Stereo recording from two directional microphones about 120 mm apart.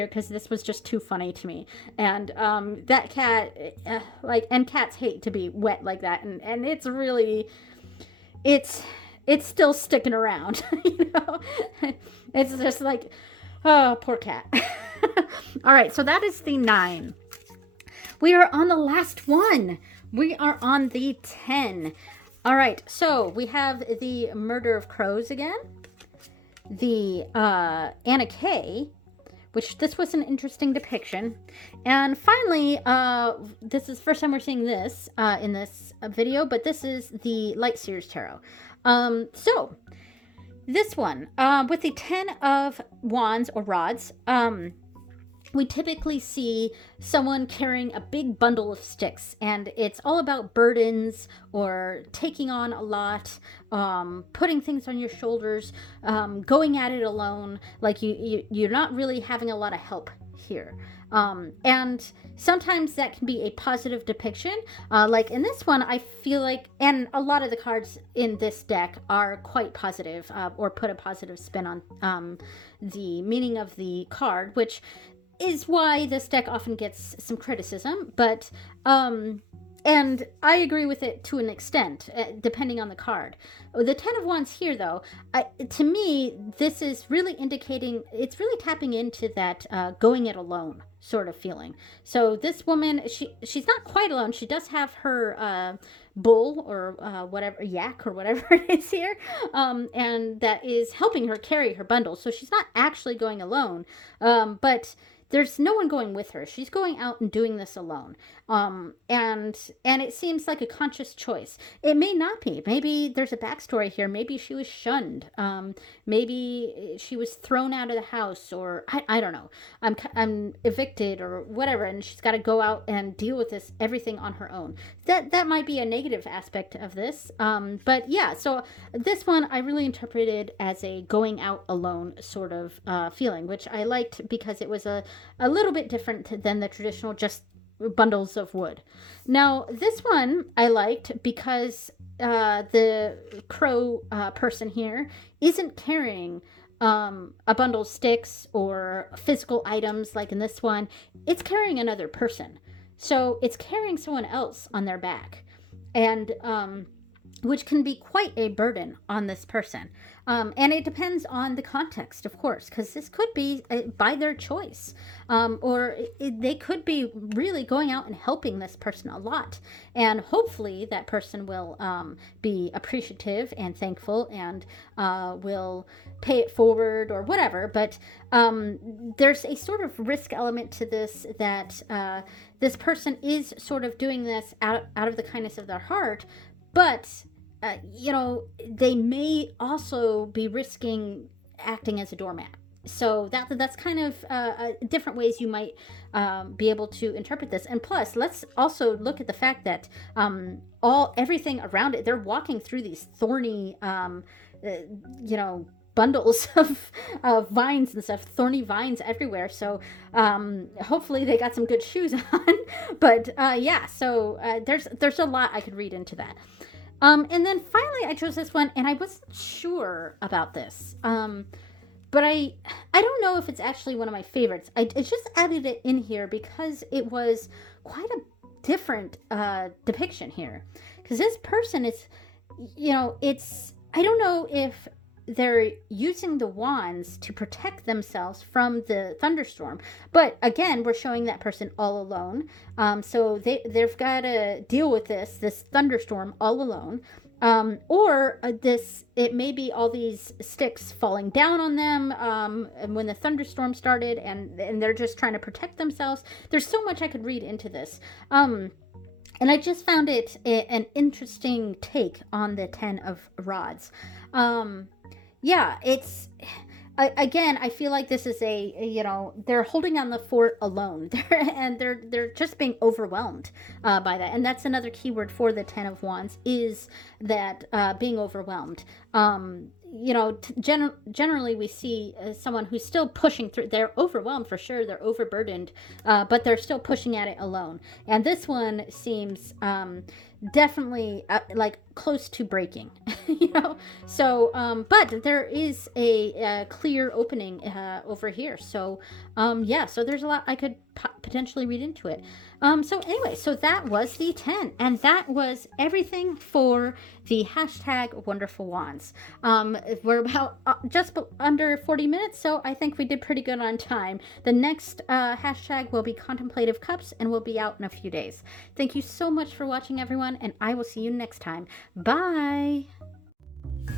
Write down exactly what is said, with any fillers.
because this was just too funny to me. And um, that cat, uh, like, and cats hate to be wet like that. And, and it's really, it's, it's still sticking around, you know? It's just like, oh, poor cat. All right, so that is the nine. We are on the last one. We are on the ten. All right, so we have the Murder of Crows again. The uh, Anna Kay, which this was an interesting depiction. And finally, uh, this is the first time we're seeing this uh, in this video, but this is the Lightseers Tarot. Um, so, this one, uh, with the Ten of Wands or Rods, um, we typically see someone carrying a big bundle of sticks, and it's all about burdens or taking on a lot, um, putting things on your shoulders, um, going at it alone. Like you, you, you're not really having a lot of help here. Um, and sometimes that can be a positive depiction. Uh, like in this one, I feel like, and a lot of the cards in this deck are quite positive, uh, or put a positive spin on um, the meaning of the card, which is why this deck often gets some criticism, but, um, and I agree with it to an extent, uh, depending on the card. The Ten of Wands here, though, I, to me, this is really indicating, it's really tapping into that uh, going it alone sort of feeling. So this woman, she she's not quite alone. She does have her uh, bull or uh, whatever, yak or whatever it is here, um, and that is helping her carry her bundle. So she's not actually going alone, um, but there's no one going with her. She's going out and doing this alone. Um, and and it seems like a conscious choice. It may not be. Maybe there's a backstory here. Maybe she was shunned. Um, maybe she was thrown out of the house, or I, I don't know. I'm, I'm evicted or whatever, and she's got to go out and deal with this, everything on her own. That, that might be a negative aspect of this. Um, but yeah, so this one I really interpreted as a going out alone sort of uh, feeling, which I liked because it was a a little bit different than the traditional just bundles of wood. Now, this one I liked because uh, the crow uh, person here isn't carrying um, a bundle of sticks or physical items like in this one. It's carrying another person. So it's carrying someone else on their back, and um, which can be quite a burden on this person. Um, and it depends on the context, of course, because this could be uh, by their choice. Um, or it, it, they could be really going out and helping this person a lot. And hopefully that person will um, be appreciative and thankful and uh, will pay it forward or whatever. But um, there's a sort of risk element to this, that uh, this person is sort of doing this out, out of the kindness of their heart, but, uh, you know, they may also be risking acting as a doormat. So that that's kind of uh, different ways you might um, be able to interpret this. And plus, let's also look at the fact that um, all everything around it, they're walking through these thorny, um, uh, you know, bundles of uh, vines and stuff, thorny vines everywhere. So um, hopefully they got some good shoes on. But uh, yeah, so uh, there's there's a lot I could read into that. Um, and then finally, I chose this one, and I wasn't sure about this. Um, But I I don't know if it's actually one of my favorites. I, I just added it in here because it was quite a different uh, depiction here. Because this person is, you know, it's, I don't know if they're using the wands to protect themselves from the thunderstorm. But again, we're showing that person all alone. Um, so they, they've got to deal with this, this thunderstorm all alone. Um, or uh, this, it may be all these sticks falling down on them um, and when the thunderstorm started, and, and they're just trying to protect themselves. There's so much I could read into this. Um, and I just found it a, an interesting take on the Ten of Rods. Um, yeah, it's... I, again, I feel like this is a, a, you know, they're holding on the fort alone, they're, and they're they're just being overwhelmed uh, by that. And that's another keyword for the Ten of Wands, is that uh, being overwhelmed. Um, you know, t- gen- generally we see uh, someone who's still pushing through. They're overwhelmed for sure. They're overburdened, uh, but they're still pushing at it alone. And this one seems um, definitely uh, like close to breaking, you know. So, um, but there is a, a clear opening uh, over here. So, um, yeah. So there's a lot I could po- potentially read into it. Um, so anyway, so that was the ten, and that was everything for the hashtag Wonderful Wands. Um, we're about uh, just under forty minutes, so I think we did pretty good on time. The next uh, hashtag will be Contemplative Cups, and will be out in a few days. Thank you so much for watching, everyone, and I will see you next time. Bye!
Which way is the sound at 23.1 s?
40° left (ahead or behind).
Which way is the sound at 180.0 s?
15° left (ahead or behind).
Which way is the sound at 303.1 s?
35° left (ahead or behind).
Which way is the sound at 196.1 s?
35° left (ahead or behind).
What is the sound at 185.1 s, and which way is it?
A woman's voice, 30° left (ahead or behind).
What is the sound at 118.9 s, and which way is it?
A woman's voice, 35° left (ahead or behind).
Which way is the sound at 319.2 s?
35° left (ahead or behind).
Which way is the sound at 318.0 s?
10° left (ahead or behind).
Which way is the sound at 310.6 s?
20° left (ahead or behind).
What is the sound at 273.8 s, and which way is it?
A woman's voice, 40° left (ahead or behind).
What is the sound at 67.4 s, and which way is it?
Speech, 35° left (ahead or behind).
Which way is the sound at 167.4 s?
35° left (ahead or behind).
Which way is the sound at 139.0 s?
40° left (ahead or behind).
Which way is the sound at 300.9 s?
45° left (ahead or behind).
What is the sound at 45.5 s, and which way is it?
Speech, 40° left (ahead or behind).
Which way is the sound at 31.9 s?
15° left (ahead or behind).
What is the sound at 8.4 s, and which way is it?
Speech, 40° left (ahead or behind).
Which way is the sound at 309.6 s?
85° left.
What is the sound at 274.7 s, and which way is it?
Speech, 10° left (ahead or behind).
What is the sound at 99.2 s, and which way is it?
A woman's voice, 35° left (ahead or behind).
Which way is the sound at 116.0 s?
35° left (ahead or behind).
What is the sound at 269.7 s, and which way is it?
Speech, 25° left (ahead or behind).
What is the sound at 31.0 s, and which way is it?
A woman's voice, 5° left (ahead or behind).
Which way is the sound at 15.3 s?
40° right (ahead or behind).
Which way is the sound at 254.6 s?
20° left (ahead or behind).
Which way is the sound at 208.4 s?
35° left (ahead or behind).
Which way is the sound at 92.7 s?
40° left (ahead or behind).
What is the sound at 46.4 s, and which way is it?
Speech, 40° left (ahead or behind).